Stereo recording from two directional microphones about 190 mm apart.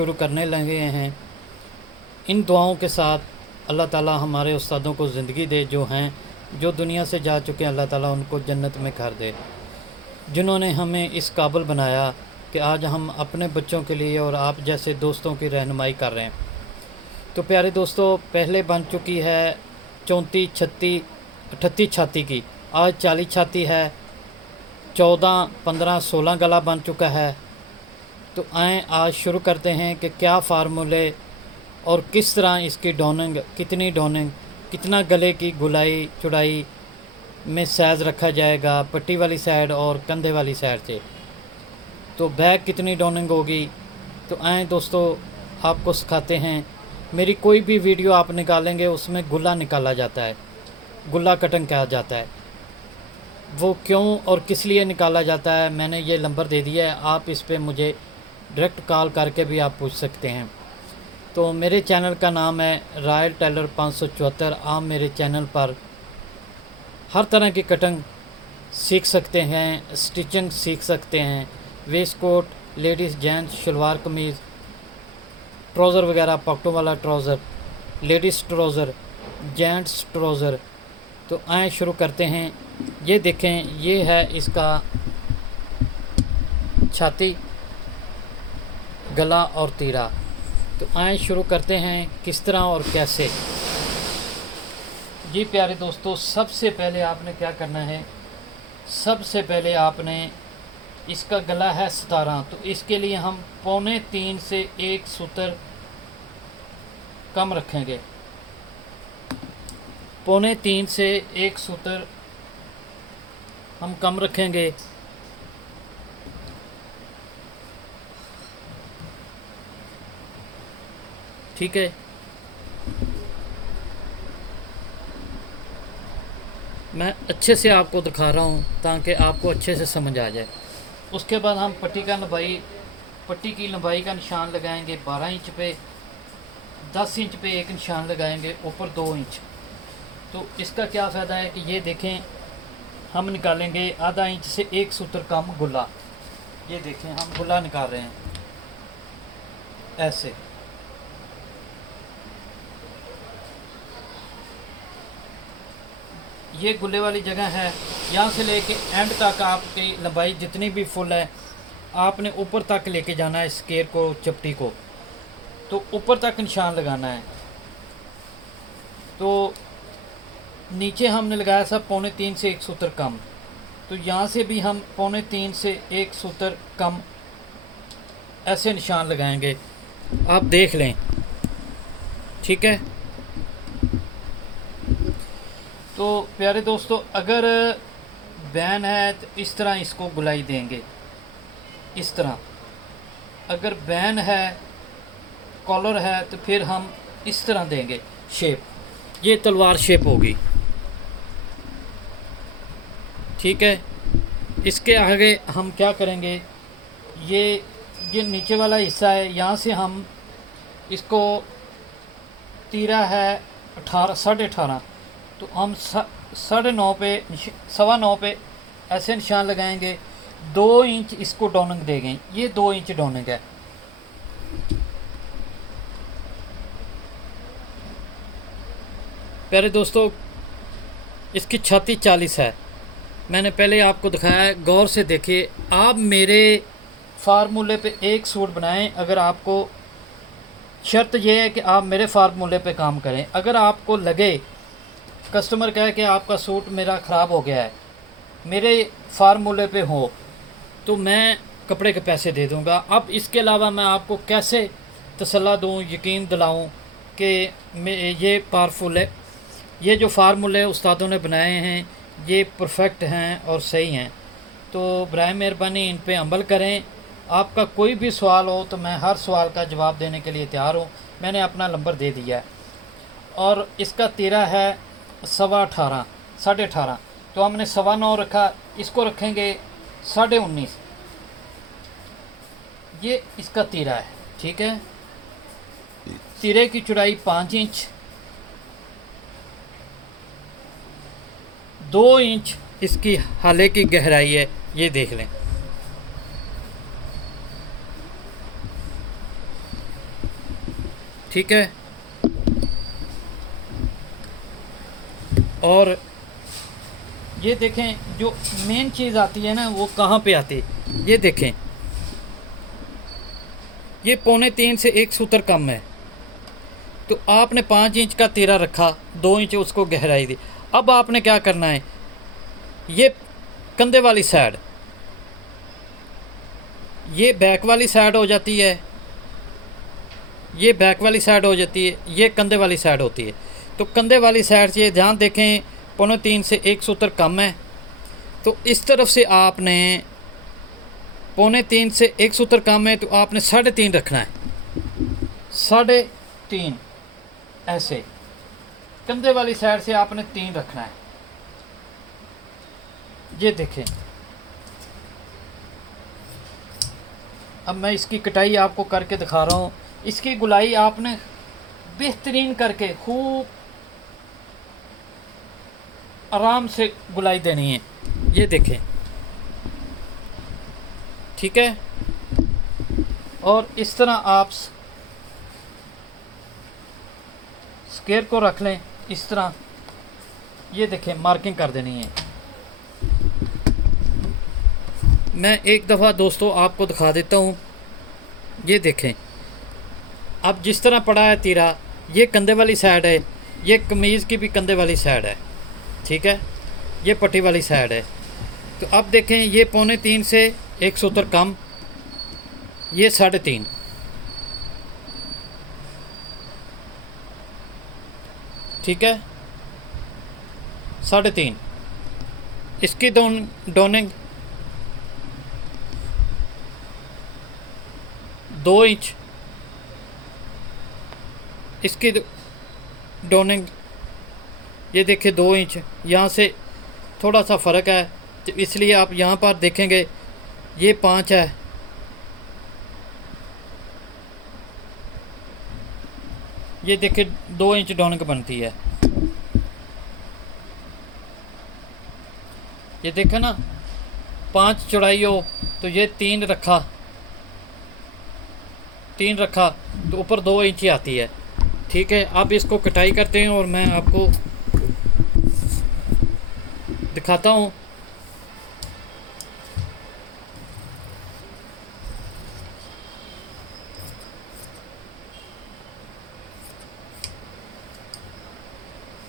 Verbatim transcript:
शुरू करने लगे हैं। इन दुआओं के साथ अल्लाह ताला हमारे उस्तादों को ज़िंदगी दे, जो हैं जो दुनिया से जा चुके हैं, अल्लाह ताला उनको जन्नत में घर दे। जिन्होंने हमें इस काबिल बनाया कि आज हम अपने बच्चों के लिए और आप जैसे दोस्तों की रहनुमाई कर रहे हैं। तो प्यारे दोस्तों, पहले बन चुकी है चौंतीस छत्तीस अठत्तीस छाती की, आज चालीस छाती है, चौदह पंद्रह सोलह गला बन चुका है। तो आएँ आज शुरू करते हैं कि क्या फार्मूले और किस तरह इसकी डोनिंग, कितनी डोनिंग, कितना गले की गुलाई चौड़ाई में साइज़ रखा जाएगा, पट्टी वाली साइड और कंधे वाली साइड से, तो बैक कितनी डोनिंग होगी। तो आएँ दोस्तों आपको सिखाते हैं। मेरी कोई भी वीडियो आप निकालेंगे उसमें गुल्ला निकाला जाता है, गुल्ला कटिंग कहा जाता है। वो क्यों और किस लिए निकाला जाता है, मैंने ये नंबर दे दिया है, आप इस पे मुझे डायरेक्ट कॉल करके भी आप पूछ सकते हैं। तो मेरे चैनल का नाम है रॉयल टेलर पाँच सौ चौहत्तर। आप मेरे चैनल पर हर तरह की कटिंग सीख सकते हैं, स्टिचिंग सीख सकते हैं, waste coat, ladies gents, salwar कमीज़, ट्राउज़र वगैरह, पॉकेटों वाला trouser, ladies trouser, gents trouser. तो आए शुरू करते हैं। ये देखें, ये है इसका छाती, गला और तीरा। तो आए शुरू करते हैं किस तरह और कैसे। जी प्यारे दोस्तों, सबसे पहले आपने क्या करना है, सबसे पहले आपने इसका गला है सतारह, तो इसके लिए हम पौने तीन से एक सूत्र कम रखेंगे, पौने तीन से एक सूत्र हम कम रखेंगे। ठीक है, मैं अच्छे से आपको दिखा रहा हूँ ताकि आपको अच्छे से समझ आ जाए। उसके बाद हम पट्टी का लंबाई, पट्टी की लंबाई का निशान लगाएंगे बारह इंच पे, दस इंच पे एक निशान लगाएंगे, ऊपर दो इंच। तो इसका क्या फ़ायदा है कि ये देखें, हम निकालेंगे आधा इंच से एक सूत्र कम गुल्ला। ये देखें हम गुल्ला निकाल रहे हैं ऐसे। ये गुल्ले वाली जगह है, यहाँ से लेके एंड तक आपकी लंबाई जितनी भी फुल है आपने ऊपर तक लेके जाना है स्केयर को, चपटी को। तो ऊपर तक निशान लगाना है। तो नीचे हमने लगाया था पौने तीन से एक सूत्र कम, तो यहाँ से भी हम पौने तीन से एक सूत्र कम ऐसे निशान लगाएंगे, आप देख लें। ठीक है, तो प्यारे दोस्तों, अगर बैन है तो इस तरह इसको गुलाई देंगे, इस तरह। अगर बैन है, कॉलर है, तो फिर हम इस तरह देंगे शेप, ये तलवार शेप होगी। ठीक है, इसके आगे हम क्या करेंगे, ये ये नीचे वाला हिस्सा है, यहाँ से हम इसको, तीरा है अठारह साढ़े अठारह, तो हम साढ़े नौ पे, सवा नौ पे ऐसे निशान लगाएंगे। दो इंच इसको डोनिंग देंगे, ये दो इंच डोनिंग है। प्यारे दोस्तों, इसकी छाती चालीस है, मैंने पहले आपको दिखाया है, गौर से देखिए। आप मेरे फार्मूले पे एक सूट बनाएं, अगर आपको, शर्त यह है कि आप मेरे फार्मूले पे काम करें। अगर आपको लगे कस्टमर कहे कि आपका सूट मेरा ख़राब हो गया है, मेरे फार्मूले पे हो तो मैं कपड़े के पैसे दे दूंगा। अब इसके अलावा मैं आपको कैसे तसल्ला दूं, यकीन दिलाऊं कि मैं ये पावरफुल है, ये जो फार्मूले उस्तादों ने बनाए हैं ये परफेक्ट हैं और सही हैं। तो बराए मेहरबानी इन पे अमल करें। आपका कोई भी सवाल हो तो मैं हर सवाल का जवाब देने के लिए तैयार हूँ। मैंने अपना नंबर दे दिया है और इसका तेरह है सवा अठारह साढ़े अठारह, तो हमने सवा नौ रखा, इसको रखेंगे साढ़े उन्नीस, ये इसका तीरा है। ठीक है, तीरे की चौड़ाई पाँच इंच, दो इंच इसकी हाले की गहराई है, ये देख लें। ठीक है, और ये देखें जो मेन चीज़ आती है ना वो कहाँ पे आती है, ये देखें ये पौने तीन से एक सूत्र कम है, तो आपने पाँच इंच का तीरा रखा, दो इंच उसको गहराई दी। अब आपने क्या करना है, ये कंधे वाली साइड, ये बैक वाली साइड हो जाती है, ये बैक वाली साइड हो जाती है, ये कंधे वाली साइड होती है। तो कंधे वाली साइड से ध्यान देखें पौने तीन से एक सूत्र कम है, तो इस तरफ से आपने पौने तीन से एक सूत्र कम है तो आपने साढ़े तीन रखना है, साढ़े तीन ऐसे। कंधे वाली साइड से आपने तीन रखना है, ये देखें। अब मैं इसकी कटाई आपको करके दिखा रहा हूँ। इसकी गुलाई आपने बेहतरीन करके खूब आराम से गुलाई देनी है, ये देखें। ठीक है, और इस तरह आप स्केयर को रख लें इस तरह, ये देखें मार्किंग कर देनी है। मैं एक दफ़ा दोस्तों आपको दिखा देता हूँ, ये देखें। अब जिस तरह पड़ा है तीरा, ये कंधे वाली साइड है, ये कमीज़ की भी कंधे वाली साइड है। ठीक है, ये पट्टी वाली साइड है। तो अब देखें ये पौने तीन से एक सूत्र कम, ये साढ़े तीन, ठीक है, साढ़े तीन। इसकी डोन डोनिंग दो इंच, इसकी डोनिंग ये देखिए दो इंच। यहाँ से थोड़ा सा फ़र्क है तो इसलिए आप यहाँ पर देखेंगे ये पाँच है, ये देखिए दो इंच डोनिंग बनती है, ये देखे ना। पाँच चौड़ाई हो तो ये तीन रखा, तीन रखा तो ऊपर दो इंच ही आती है। ठीक है, अब इसको कटाई करते हैं और मैं आपको दिखाता हूँ।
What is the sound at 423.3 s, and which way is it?
Speech, 50° left (ahead or behind).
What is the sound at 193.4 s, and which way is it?
Speech, 15° left (ahead or behind).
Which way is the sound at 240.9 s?
25° left (ahead or behind).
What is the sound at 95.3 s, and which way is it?
Speech, 25° left (ahead or behind).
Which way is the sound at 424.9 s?
50° left (ahead or behind).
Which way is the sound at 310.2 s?
40° left (ahead or behind).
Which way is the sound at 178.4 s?
25° left (ahead or behind).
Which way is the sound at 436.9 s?
45° left (ahead or behind).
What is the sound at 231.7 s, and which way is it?
Speech, 40° left (ahead or behind).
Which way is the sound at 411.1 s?
35° left (ahead or behind).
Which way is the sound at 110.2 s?
35° left (ahead or behind).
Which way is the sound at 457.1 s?
50° left (ahead or behind).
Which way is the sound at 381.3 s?
25° left (ahead or behind).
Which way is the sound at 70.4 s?
30° left (ahead or behind).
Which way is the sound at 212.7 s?
20° left (ahead or behind).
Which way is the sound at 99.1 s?
25° left (ahead or behind).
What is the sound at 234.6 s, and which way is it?
Speech, 55° left (ahead or behind).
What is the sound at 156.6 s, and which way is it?
Speech, 20° left (ahead or behind).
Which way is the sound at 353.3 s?
20° left (ahead or behind).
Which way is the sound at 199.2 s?
40° left (ahead or behind).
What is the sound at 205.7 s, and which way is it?
Speech, 35° left (ahead or behind).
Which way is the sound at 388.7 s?
55° left (ahead or behind).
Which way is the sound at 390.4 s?
40° left (ahead or behind).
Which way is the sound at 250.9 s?
45° left (ahead or behind).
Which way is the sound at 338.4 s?
50° left (ahead or behind).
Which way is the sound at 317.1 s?
45° left (ahead or behind).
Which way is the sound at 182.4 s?
35° left (ahead or behind).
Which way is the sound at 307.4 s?
25° left (ahead or behind).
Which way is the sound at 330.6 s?
45° left (ahead or behind).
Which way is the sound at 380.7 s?
10° left (ahead or behind).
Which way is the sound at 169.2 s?
25° left (ahead or behind).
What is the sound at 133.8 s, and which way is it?
Speech, 15° left (ahead or behind).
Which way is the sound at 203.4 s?
35° left (ahead or behind).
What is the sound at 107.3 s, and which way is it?
Speech, 25° left (ahead or behind).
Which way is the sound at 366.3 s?
10° left (ahead or behind).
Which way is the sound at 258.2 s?
40° left (ahead or behind).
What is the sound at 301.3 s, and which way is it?
Speech, 60° left (ahead or behind).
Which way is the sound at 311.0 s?
55° left (ahead or behind).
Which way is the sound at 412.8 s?
50° left (ahead or behind).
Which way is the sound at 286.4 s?
25° left (ahead or behind).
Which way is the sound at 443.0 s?
35° left (ahead or behind).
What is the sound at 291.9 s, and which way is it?
Speech, 30° left (ahead or behind).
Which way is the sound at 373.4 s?
20° left (ahead or behind).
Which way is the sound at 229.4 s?
40° left (ahead or behind).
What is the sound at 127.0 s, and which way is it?
Speech, 50° left (ahead or behind).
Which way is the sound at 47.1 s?
30° left (ahead or behind).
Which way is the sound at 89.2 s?
20° left (ahead or behind).